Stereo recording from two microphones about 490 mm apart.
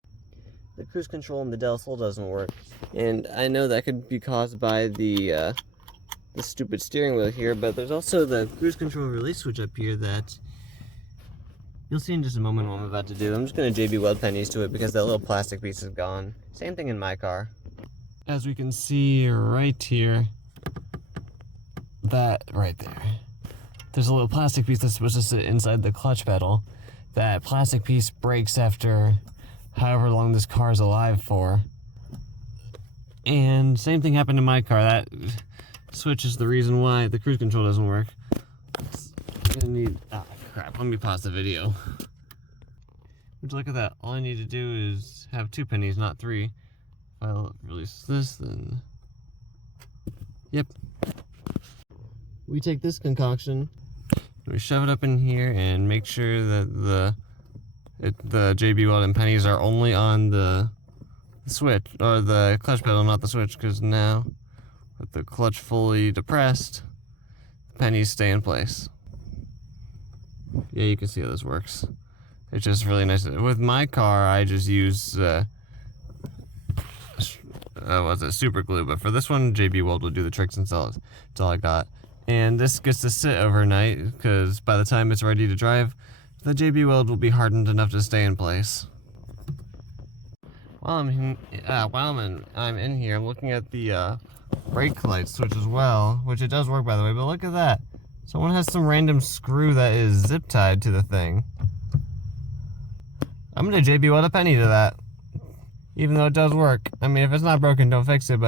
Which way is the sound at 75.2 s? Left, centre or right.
Right.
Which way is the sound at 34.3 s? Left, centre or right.
Right.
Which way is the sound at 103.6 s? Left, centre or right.
Centre.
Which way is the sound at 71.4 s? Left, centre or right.
Right.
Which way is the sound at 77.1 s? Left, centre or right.
Centre.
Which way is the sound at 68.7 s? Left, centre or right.
Centre.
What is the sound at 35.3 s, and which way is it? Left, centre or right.
Camera, centre.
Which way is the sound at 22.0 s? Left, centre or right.
Centre.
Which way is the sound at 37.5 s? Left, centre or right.
Centre.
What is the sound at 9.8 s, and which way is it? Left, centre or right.
Speech, right.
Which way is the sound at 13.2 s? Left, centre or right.
Centre.